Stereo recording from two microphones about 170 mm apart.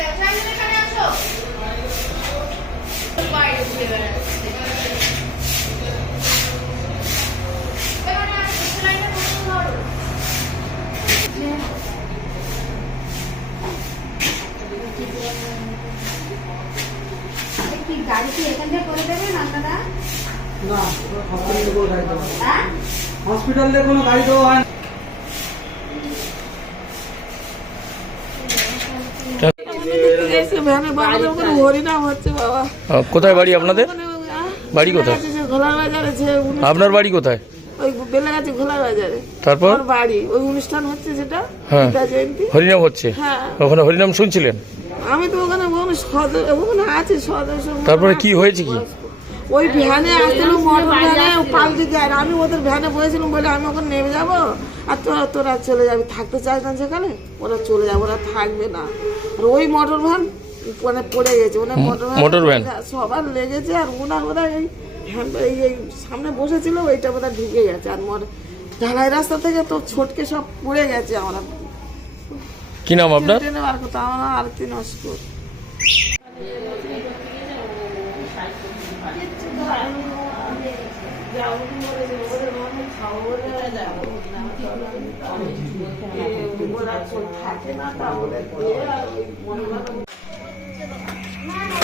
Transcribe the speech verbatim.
গাড়ি কি এখান থেকে করে দেবেন আপনারা? না, হসপিটালে কোনো গাড়ি দেওয়া হয় না। হ্যাঁ, হসপিটালে কোনো গাড়ি দেওয়া হয় না। কোথায় বাড়ি আপনাদের? বাড়ি কোথায়? আপনার বাড়ি কোথায়? ওই বেলাগাছি ঘোলা বাজারে। তারপর বাড়ি ওই অনুষ্ঠান হচ্ছে যেটা হরিনাম হচ্ছে, ওখানে হরিনাম শুনছিলেন? আমি তো ওখানে ওখানে আছি সদস্য। তারপরে কি হয়েছে? কি ওই ভ্যানে আসছিল, মোটর ভ্যানে পাল্টি যায়, আমি ওদের ভ্যানে বসেছিলাম বলে আমি ওখানে নেমে যাবো, আর তোরা তোরা চলে যাবি। থাকতে চাইতাম সেখানে, ওরা চলে যাবে, ওরা থাকবে না। আর ওই মোটর ভ্যান মানে পড়ে গেছে, ওনার মোটর ভ্যান সবার লেগেছে। আর ওনার ওরা এই এই সামনে বসেছিল ওইটা বোধহয় ঢুকে গেছে। আর মোটর ঢালাই রাস্তা থেকে তো ছোটকে সব পড়ে গেছে। আমরা কি নাম আপনার? আমার আরতি নস্কর। থাকে না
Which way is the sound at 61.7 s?
25° right (ahead or behind).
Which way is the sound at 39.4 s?
15° right (ahead or behind).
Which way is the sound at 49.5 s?
5° right (ahead or behind).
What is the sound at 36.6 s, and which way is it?
A man's voice, 20° right (ahead or behind).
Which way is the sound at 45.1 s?
5° right (ahead or behind).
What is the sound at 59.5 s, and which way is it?
A man's voice, centre (ahead or behind).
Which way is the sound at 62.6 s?
Centre (ahead or behind).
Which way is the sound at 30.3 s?
Centre (ahead or behind).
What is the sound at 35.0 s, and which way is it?
A man's voice, centre (ahead or behind).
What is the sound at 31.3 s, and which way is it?
Speech, centre (ahead or behind).